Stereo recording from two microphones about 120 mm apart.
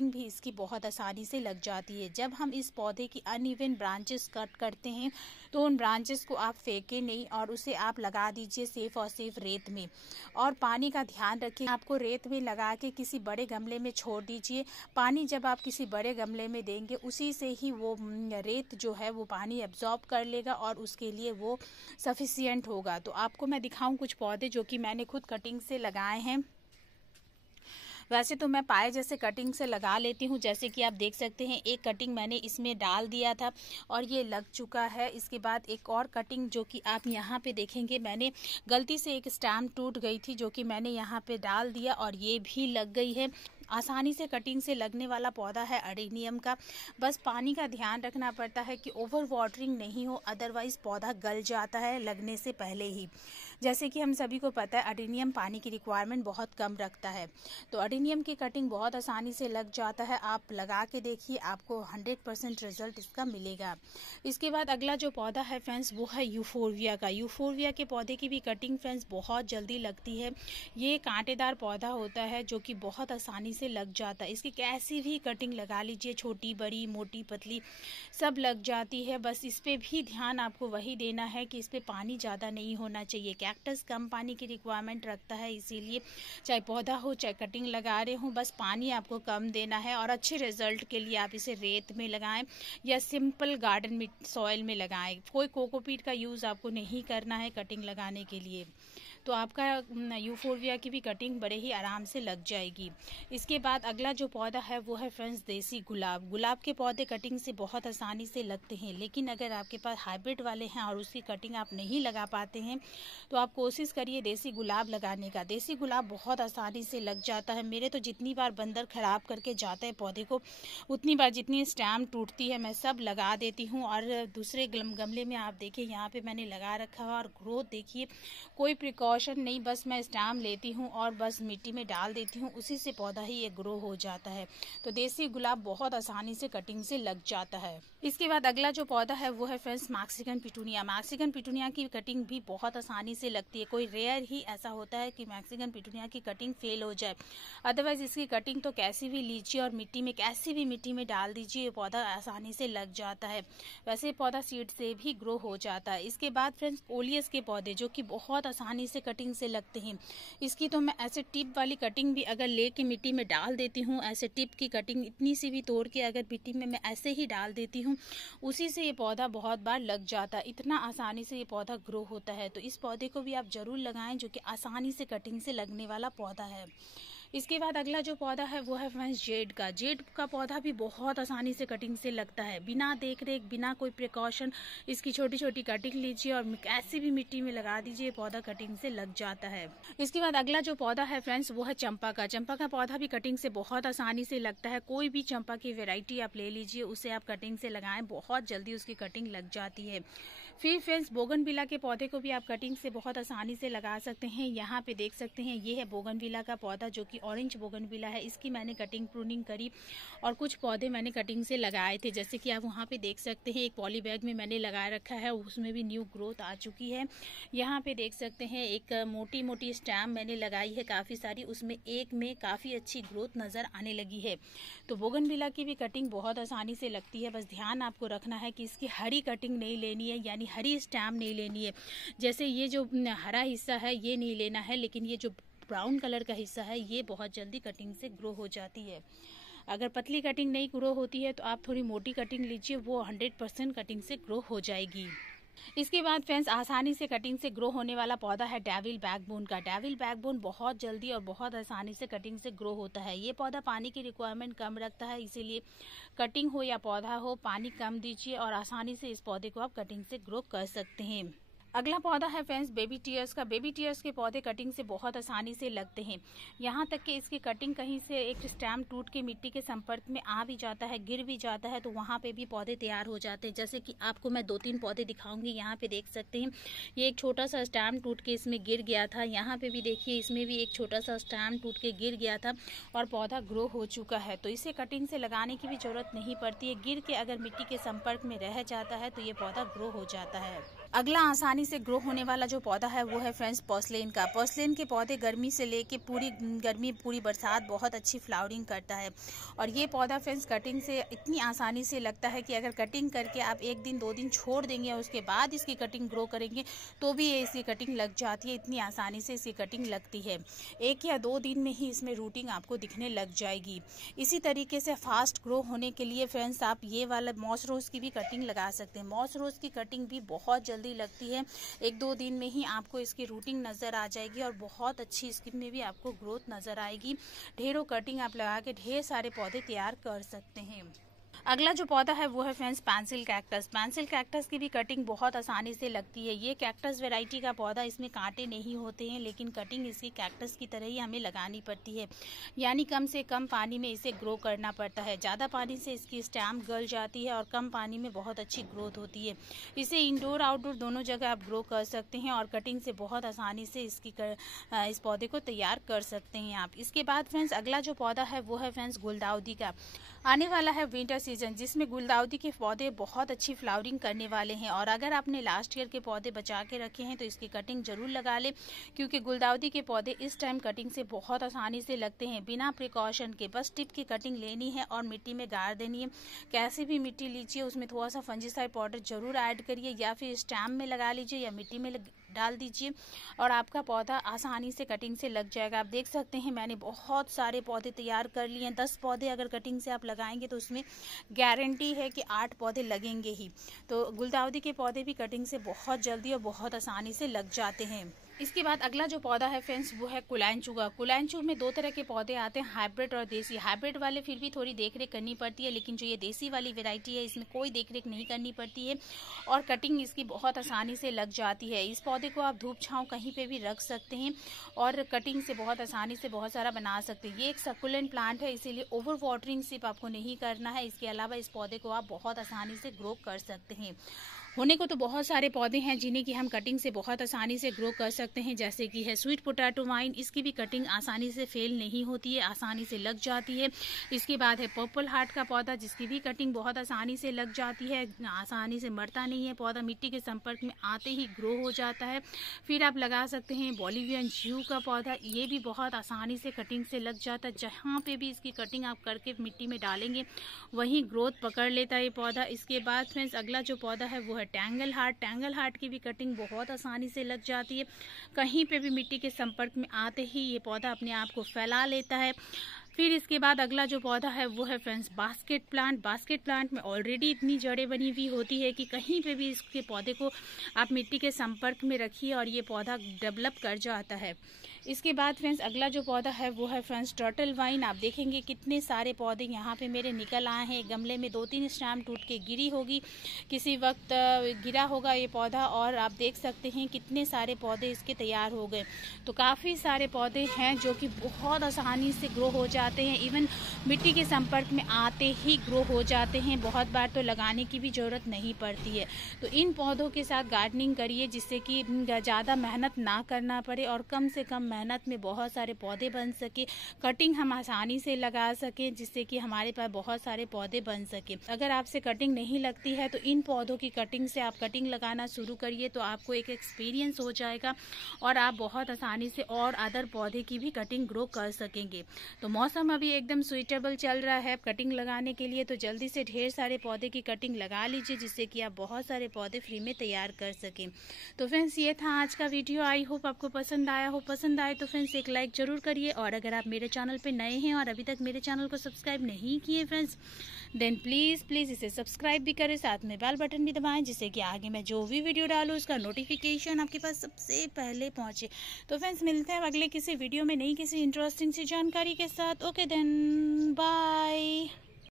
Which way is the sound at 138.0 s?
5° left (ahead or behind).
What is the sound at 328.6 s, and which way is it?
A woman's voice, 15° left (ahead or behind).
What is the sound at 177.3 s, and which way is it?
Speech, 25° left (ahead or behind).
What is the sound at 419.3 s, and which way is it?
A woman's voice, 10° right (ahead or behind).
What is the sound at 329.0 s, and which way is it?
A woman's voice, centre (ahead or behind).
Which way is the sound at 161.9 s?
10° left (ahead or behind).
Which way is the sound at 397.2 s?
5° left (ahead or behind).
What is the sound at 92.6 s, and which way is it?
Speech, 5° left (ahead or behind).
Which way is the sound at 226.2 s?
25° left (ahead or behind).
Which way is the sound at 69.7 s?
5° right (ahead or behind).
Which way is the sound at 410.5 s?
15° right (ahead or behind).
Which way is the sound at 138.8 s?
Centre (ahead or behind).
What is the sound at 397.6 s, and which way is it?
A woman's voice, 5° right (ahead or behind).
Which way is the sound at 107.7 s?
10° left (ahead or behind).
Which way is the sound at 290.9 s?
Centre (ahead or behind).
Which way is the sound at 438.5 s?
20° right (ahead or behind).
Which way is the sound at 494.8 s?
20° left (ahead or behind).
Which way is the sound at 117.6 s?
Centre (ahead or behind).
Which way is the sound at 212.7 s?
5° right (ahead or behind).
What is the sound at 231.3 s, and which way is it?
Speech, 5° left (ahead or behind).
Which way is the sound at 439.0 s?
5° right (ahead or behind).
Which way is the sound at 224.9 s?
20° left (ahead or behind).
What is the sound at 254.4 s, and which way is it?
A woman's voice, centre (ahead or behind).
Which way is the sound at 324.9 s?
20° left (ahead or behind).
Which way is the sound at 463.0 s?
10° left (ahead or behind).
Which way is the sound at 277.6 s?
5° left (ahead or behind).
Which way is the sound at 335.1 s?
10° right (ahead or behind).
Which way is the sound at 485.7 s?
5° right (ahead or behind).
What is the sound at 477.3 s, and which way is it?
A woman's voice, 20° right (ahead or behind).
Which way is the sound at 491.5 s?
25° left (ahead or behind).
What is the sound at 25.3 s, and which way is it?
A woman's voice, 5° right (ahead or behind).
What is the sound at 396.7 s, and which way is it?
Speech, 10° right (ahead or behind).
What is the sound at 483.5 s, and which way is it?
A woman's voice, centre (ahead or behind).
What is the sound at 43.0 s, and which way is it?
A woman's voice, 5° right (ahead or behind).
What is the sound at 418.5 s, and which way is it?
A woman's voice, 10° left (ahead or behind).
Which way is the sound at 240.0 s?
10° left (ahead or behind).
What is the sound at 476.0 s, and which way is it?
A woman's voice, 5° right (ahead or behind).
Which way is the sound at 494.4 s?
5° left (ahead or behind).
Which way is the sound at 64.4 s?
15° left (ahead or behind).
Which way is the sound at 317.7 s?
10° right (ahead or behind).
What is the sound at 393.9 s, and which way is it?
Speech, 5° left (ahead or behind).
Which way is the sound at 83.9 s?
5° right (ahead or behind).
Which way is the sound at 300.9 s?
10° left (ahead or behind).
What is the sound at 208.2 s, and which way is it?
Speech, 5° left (ahead or behind).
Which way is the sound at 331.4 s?
5° right (ahead or behind).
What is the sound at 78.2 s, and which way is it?
A woman's voice, centre (ahead or behind).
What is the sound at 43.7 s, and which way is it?
A woman's voice, 10° left (ahead or behind).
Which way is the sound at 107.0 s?
5° right (ahead or behind).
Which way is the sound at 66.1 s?
25° right (ahead or behind).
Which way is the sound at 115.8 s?
15° right (ahead or behind).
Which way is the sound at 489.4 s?
10° left (ahead or behind).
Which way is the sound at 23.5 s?
10° left (ahead or behind).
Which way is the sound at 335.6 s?
10° left (ahead or behind).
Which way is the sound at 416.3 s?
10° right (ahead or behind).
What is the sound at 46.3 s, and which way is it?
A woman's voice, centre (ahead or behind).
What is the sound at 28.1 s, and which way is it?
A woman's voice, 20° left (ahead or behind).